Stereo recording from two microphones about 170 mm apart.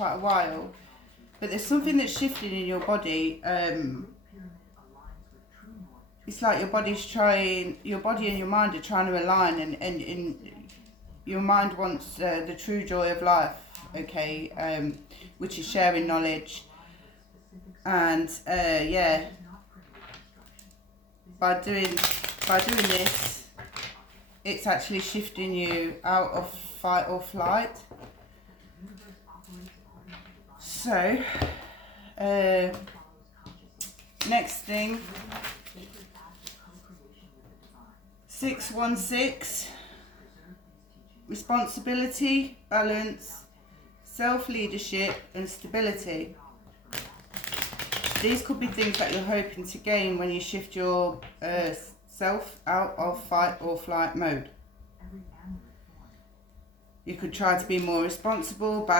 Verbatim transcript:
quite a while, but there's something that's shifting in your body. Um, it's like your body's trying, your body and your mind are trying to align, and, and, and your mind wants uh, the true joy of life, okay, um, which is sharing knowledge. And uh, yeah, by doing by doing this, it's actually shifting you out of fight or flight. So, uh, next thing, six one six, responsibility, balance, self-leadership and stability. These could be things that you're hoping to gain when you shift your uh, self out of fight or flight mode. You could try to be more responsible,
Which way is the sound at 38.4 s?
40° left (ahead or behind).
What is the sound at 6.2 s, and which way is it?
Speech, 30° left (ahead or behind).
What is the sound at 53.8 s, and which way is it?
Speech, 35° left (ahead or behind).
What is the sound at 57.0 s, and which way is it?
Speech, 30° left (ahead or behind).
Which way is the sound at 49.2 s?
35° left (ahead or behind).